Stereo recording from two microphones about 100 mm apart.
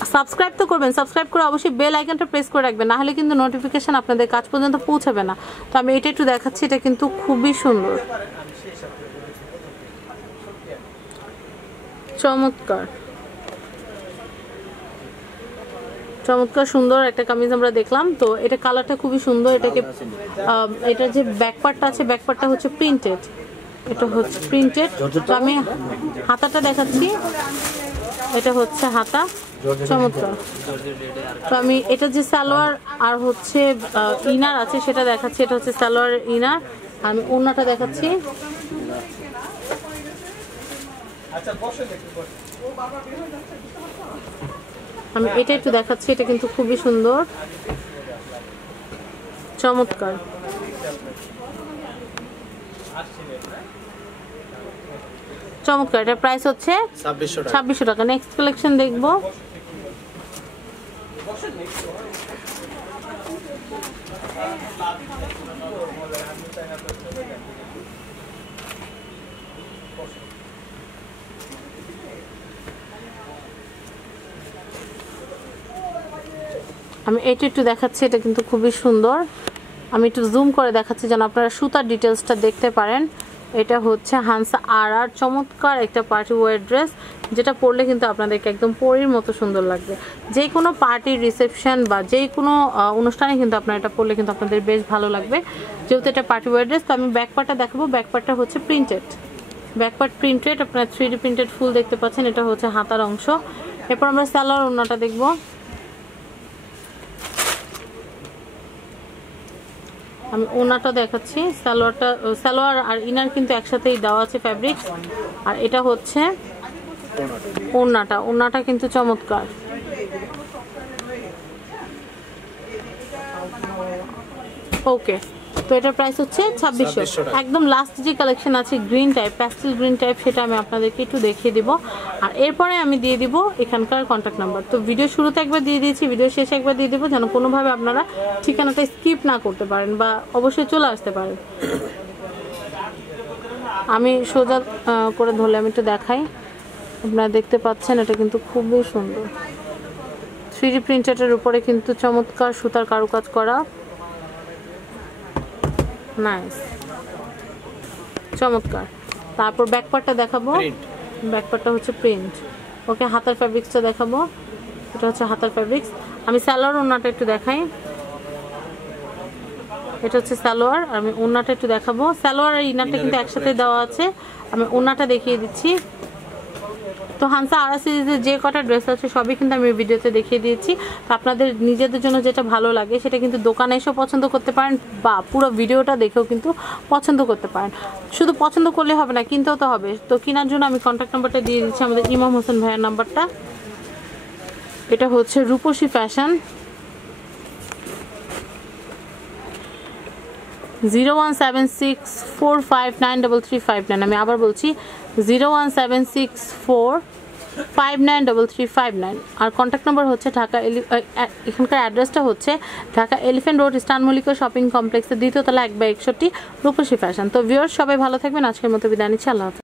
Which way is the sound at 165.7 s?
25° left (ahead or behind).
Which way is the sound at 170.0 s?
Centre (ahead or behind).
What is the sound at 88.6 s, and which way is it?
Speech, 20° left (ahead or behind).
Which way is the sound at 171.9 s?
15° left (ahead or behind).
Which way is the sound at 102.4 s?
15° left (ahead or behind).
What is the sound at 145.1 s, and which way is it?
Speech, 15° left (ahead or behind).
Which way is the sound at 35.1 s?
15° left (ahead or behind).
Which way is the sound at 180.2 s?
55° left (ahead or behind).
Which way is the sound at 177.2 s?
25° left (ahead or behind).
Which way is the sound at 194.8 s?
15° left (ahead or behind).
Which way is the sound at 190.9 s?
45° left (ahead or behind).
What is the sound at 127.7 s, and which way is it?
A woman's voice, 75° left (ahead or behind).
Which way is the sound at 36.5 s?
30° left (ahead or behind).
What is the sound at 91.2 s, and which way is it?
Speech, 5° left (ahead or behind).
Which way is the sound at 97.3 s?
30° left (ahead or behind).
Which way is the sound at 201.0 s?
5° left (ahead or behind).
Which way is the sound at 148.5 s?
20° left (ahead or behind).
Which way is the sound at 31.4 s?
35° left (ahead or behind).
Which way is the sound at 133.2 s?
25° left (ahead or behind).